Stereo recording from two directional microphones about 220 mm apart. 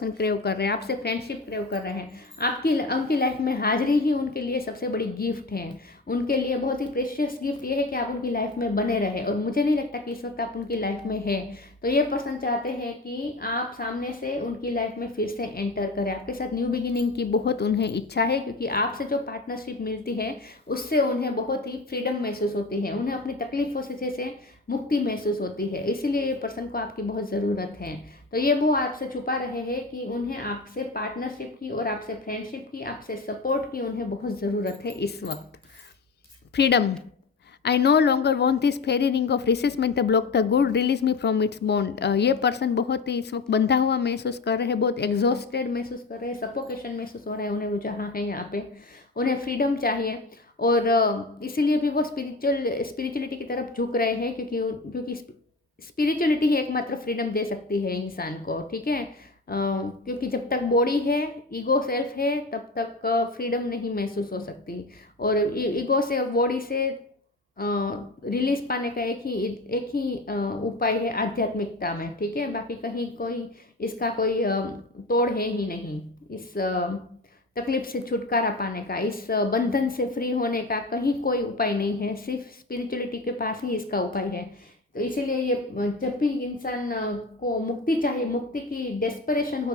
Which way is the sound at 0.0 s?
45° left (ahead or behind).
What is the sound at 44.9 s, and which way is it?
A woman's voice, 50° left (ahead or behind).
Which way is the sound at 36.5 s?
50° left (ahead or behind).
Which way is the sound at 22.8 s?
40° left (ahead or behind).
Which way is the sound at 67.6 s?
40° left (ahead or behind).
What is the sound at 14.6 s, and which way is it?
A woman's voice, 40° left (ahead or behind).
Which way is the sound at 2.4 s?
45° left (ahead or behind).